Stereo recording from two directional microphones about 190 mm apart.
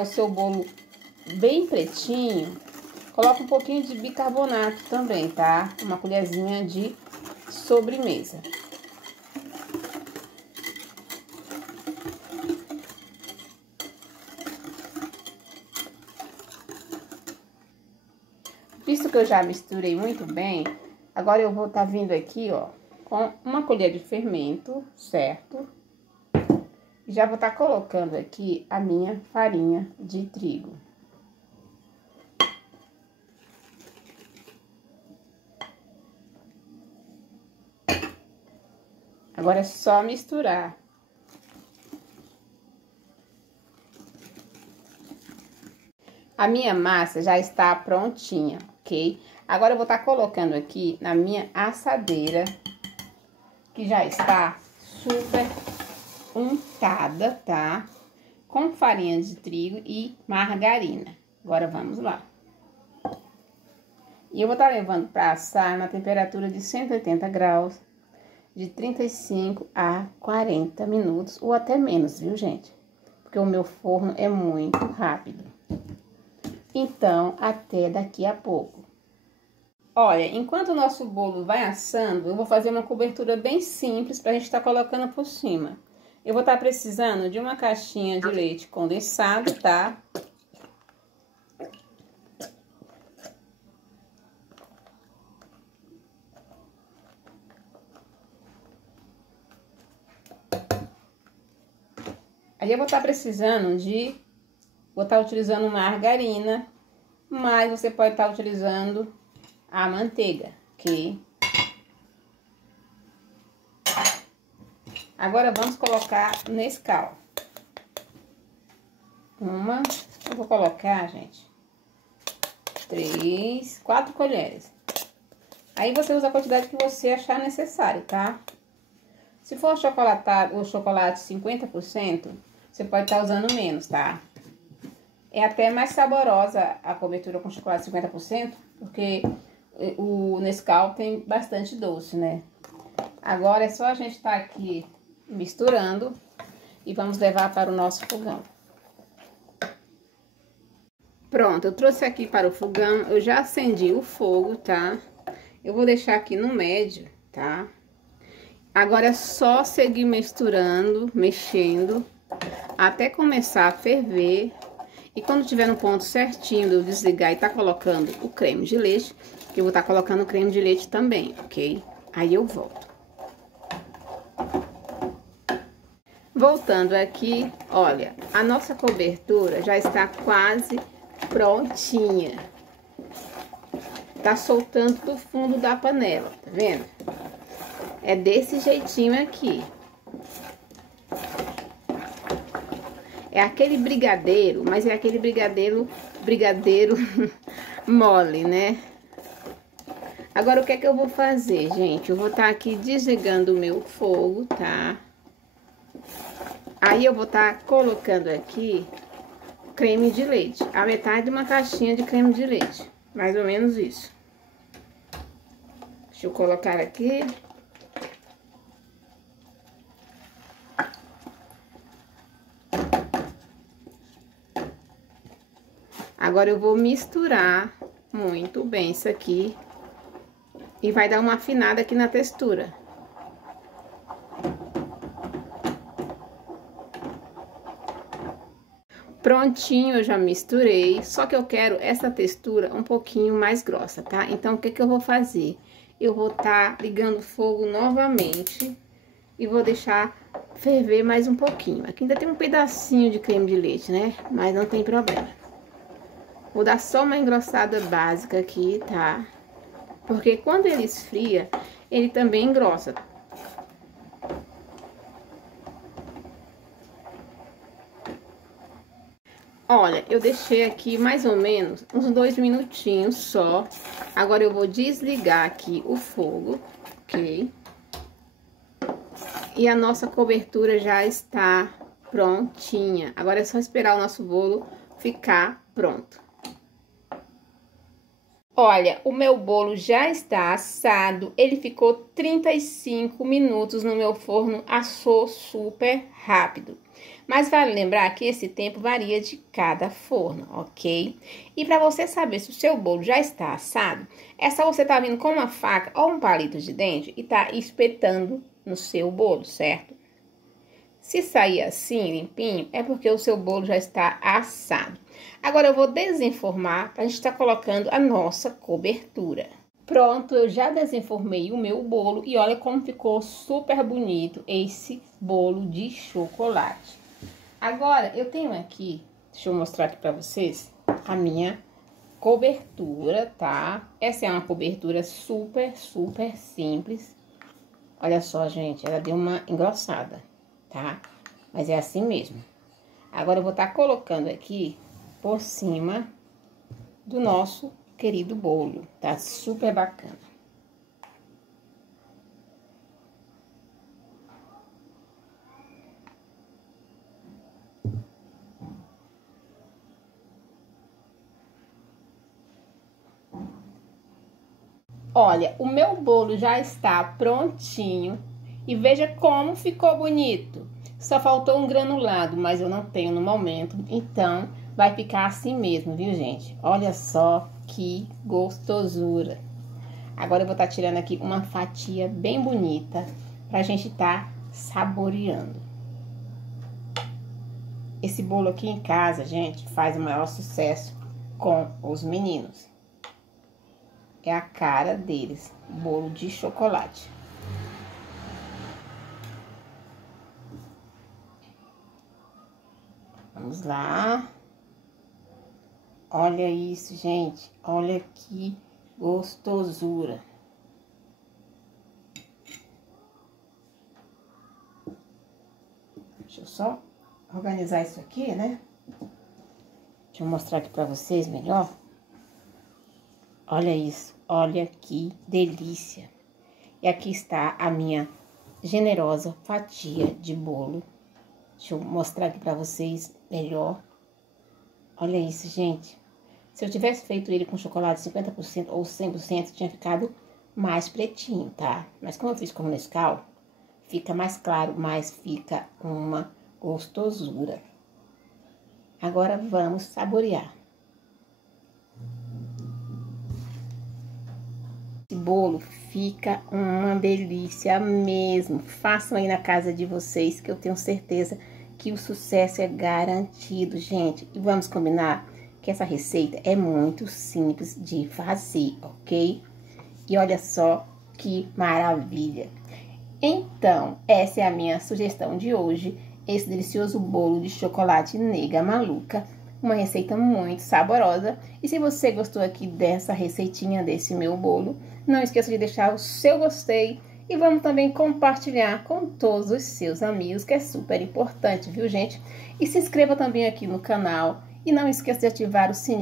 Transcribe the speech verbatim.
O seu bolo bem pretinho, coloca um pouquinho de bicarbonato também, tá? Uma colherzinha de sobremesa. Visto que eu já misturei muito bem, agora eu vou estar vindo aqui, ó, com uma colher de fermento, certo? Já vou estar colocando aqui a minha farinha de trigo. Agora é só misturar. A minha massa já está prontinha, ok? Agora eu vou estar colocando aqui na minha assadeira, que já está super untada, tá? Com farinha de trigo e margarina. Agora vamos lá. E eu vou estar levando para assar na temperatura de cento e oitenta graus, de trinta e cinco a quarenta minutos, ou até menos, viu, gente? Porque o meu forno é muito rápido. Então, até daqui a pouco. Olha, enquanto o nosso bolo vai assando, eu vou fazer uma cobertura bem simples pra gente estar colocando por cima. Eu vou estar precisando de uma caixinha de leite condensado, tá? Aí eu vou estar precisando de... Vou estar utilizando margarina, mas você pode estar utilizando a manteiga, ok? Agora vamos colocar Nescau. Uma, eu vou colocar, gente, três, quatro colheres. Aí você usa a quantidade que você achar necessário, tá? Se for chocolatado ou chocolate cinquenta por cento, você pode estar usando menos, tá? É até mais saborosa a cobertura com chocolate cinquenta por cento, porque o Nescau tem bastante doce, né? Agora é só a gente estar aqui misturando e vamos levar para o nosso fogão. Pronto, eu trouxe aqui para o fogão, eu já acendi o fogo, tá? Eu vou deixar aqui no médio, tá? Agora é só seguir misturando, mexendo, até começar a ferver. E quando tiver no ponto certinho de eu desligar e tá colocando o creme de leite, que eu vou estar colocando o creme de leite também, ok? Aí eu volto. Voltando aqui, olha, a nossa cobertura já está quase prontinha. Tá soltando do fundo da panela, tá vendo? É desse jeitinho aqui. É aquele brigadeiro, mas é aquele brigadeiro, brigadeiro mole, né? Agora, o que é que eu vou fazer, gente? Eu vou estar aqui desligando o meu fogo, tá? Aí, eu vou estar colocando aqui creme de leite. A metade de uma caixinha de creme de leite. Mais ou menos isso. Deixa eu colocar aqui. Agora, eu vou misturar muito bem isso aqui. E vai dar uma afinada aqui na textura. Prontinho, eu já misturei. Só que eu quero essa textura um pouquinho mais grossa, tá? Então, o que que eu vou fazer? Eu vou estar ligando o fogo novamente. E vou deixar ferver mais um pouquinho. Aqui ainda tem um pedacinho de creme de leite, né? Mas não tem problema. Vou dar só uma engrossada básica aqui, tá? Porque quando ele esfria, ele também engrossa. Olha, eu deixei aqui mais ou menos uns dois minutinhos só. Agora eu vou desligar aqui o fogo, ok? E a nossa cobertura já está prontinha. Agora é só esperar o nosso bolo ficar pronto. Olha, o meu bolo já está assado. Ele ficou trinta e cinco minutos no meu forno, assou super rápido. Mas vale lembrar que esse tempo varia de cada forno, ok? E para você saber se o seu bolo já está assado, é só você tá vindo com uma faca ou um palito de dente e tá espetando no seu bolo, certo? Se sair assim, limpinho, é porque o seu bolo já está assado. Agora eu vou desenformar, a gente está colocando a nossa cobertura. Pronto, eu já desenformei o meu bolo e olha como ficou super bonito esse bolo de chocolate. Agora, eu tenho aqui, deixa eu mostrar aqui pra vocês, a minha cobertura, tá? Essa é uma cobertura super, super simples. Olha só, gente, ela deu uma engrossada, tá? Mas é assim mesmo. Agora, eu vou estar colocando aqui por cima do nosso querido bolo, tá? Super bacana. Olha, o meu bolo já está prontinho e veja como ficou bonito. Só faltou um granulado, mas eu não tenho no momento, então vai ficar assim mesmo, viu, gente? Olha só que gostosura. Agora eu vou estar tirando aqui uma fatia bem bonita pra gente estar saboreando. Esse bolo aqui em casa, gente, faz o maior sucesso com os meninos. É a cara deles, bolo de chocolate. Vamos lá. Olha isso, gente. Olha que gostosura. Deixa eu só organizar isso aqui, né? Deixa eu mostrar aqui pra vocês melhor. Olha isso, olha que delícia. E aqui está a minha generosa fatia de bolo. Deixa eu mostrar aqui pra vocês melhor. Olha isso, gente. Se eu tivesse feito ele com chocolate cinquenta por cento ou cem por cento, tinha ficado mais pretinho, tá? Mas como eu fiz com o Nescau, fica mais claro, mas fica uma gostosura. Agora vamos saborear. Esse bolo fica uma delícia mesmo. Façam aí na casa de vocês, que eu tenho certeza que o sucesso é garantido, gente. E vamos combinar que essa receita é muito simples de fazer, ok? E olha só que maravilha. Então, essa é a minha sugestão de hoje. Esse delicioso bolo de chocolate Nega Maluca. Uma receita muito saborosa. E se você gostou aqui dessa receitinha, desse meu bolo, não esqueça de deixar o seu gostei. E vamos também compartilhar com todos os seus amigos, que é super importante, viu, gente? E se inscreva também aqui no canal. E não esqueça de ativar o sininho.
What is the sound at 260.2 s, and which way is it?
Speech, 60° right (ahead or behind).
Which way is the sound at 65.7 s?
15° right (ahead or behind).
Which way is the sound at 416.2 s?
35° right (ahead or behind).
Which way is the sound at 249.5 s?
60° right (ahead or behind).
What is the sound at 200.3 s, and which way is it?
Speech, 50° right (ahead or behind).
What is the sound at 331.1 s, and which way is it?
Speech, 35° right (ahead or behind).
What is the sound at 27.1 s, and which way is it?
A woman's voice, 20° right (ahead or behind).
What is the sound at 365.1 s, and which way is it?
A woman's voice, 30° right (ahead or behind).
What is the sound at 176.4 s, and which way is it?
Speech, 60° right (ahead or behind).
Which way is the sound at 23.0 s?
25° right (ahead or behind).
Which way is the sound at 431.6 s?
35° right (ahead or behind).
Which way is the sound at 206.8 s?
60° right (ahead or behind).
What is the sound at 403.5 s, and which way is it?
A woman's voice, 30° right (ahead or behind).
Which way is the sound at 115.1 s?
35° right (ahead or behind).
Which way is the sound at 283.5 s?
60° right (ahead or behind).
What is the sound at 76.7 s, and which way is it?
Speech, 25° right (ahead or behind).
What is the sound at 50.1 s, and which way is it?
Speech, 20° right (ahead or behind).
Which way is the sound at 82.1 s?
15° right (ahead or behind).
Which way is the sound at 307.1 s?
Centre (ahead or behind).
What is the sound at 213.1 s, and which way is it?
Speech, 60° right (ahead or behind).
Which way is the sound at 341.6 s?
35° right (ahead or behind).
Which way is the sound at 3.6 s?
25° right (ahead or behind).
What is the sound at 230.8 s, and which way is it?
Speech, 60° right (ahead or behind).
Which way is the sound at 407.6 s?
35° right (ahead or behind).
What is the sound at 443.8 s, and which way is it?
A woman's voice, 30° right (ahead or behind).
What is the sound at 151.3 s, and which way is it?
A woman's voice, 60° right (ahead or behind).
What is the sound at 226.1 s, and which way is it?
Speech, 60° right (ahead or behind).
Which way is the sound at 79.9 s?
30° right (ahead or behind).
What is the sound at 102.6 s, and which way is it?
Speech, 35° right (ahead or behind).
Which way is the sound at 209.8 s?
60° right (ahead or behind).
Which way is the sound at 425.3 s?
35° right (ahead or behind).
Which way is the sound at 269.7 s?
65° right (ahead or behind).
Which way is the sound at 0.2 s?
25° right (ahead or behind).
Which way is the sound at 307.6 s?
5° right (ahead or behind).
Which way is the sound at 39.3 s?
30° right (ahead or behind).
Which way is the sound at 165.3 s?
60° right (ahead or behind).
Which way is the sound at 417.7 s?
45° right (ahead or behind).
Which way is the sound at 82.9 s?
30° right (ahead or behind).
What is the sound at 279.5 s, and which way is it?
Speech, 60° right (ahead or behind).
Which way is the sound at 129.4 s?
30° right (ahead or behind).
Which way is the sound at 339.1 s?
35° right (ahead or behind).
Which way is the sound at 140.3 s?
35° right (ahead or behind).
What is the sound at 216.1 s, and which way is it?
Speech, 60° right (ahead or behind).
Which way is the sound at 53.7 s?
35° right (ahead or behind).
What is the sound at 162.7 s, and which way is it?
A woman's voice, 60° right (ahead or behind).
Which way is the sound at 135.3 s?
35° right (ahead or behind).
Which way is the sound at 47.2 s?
25° right (ahead or behind).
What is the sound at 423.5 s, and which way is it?
A woman's voice, 35° right (ahead or behind).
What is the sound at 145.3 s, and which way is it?
Speech, 25° right (ahead or behind).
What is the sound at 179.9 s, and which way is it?
Speech, 60° right (ahead or behind).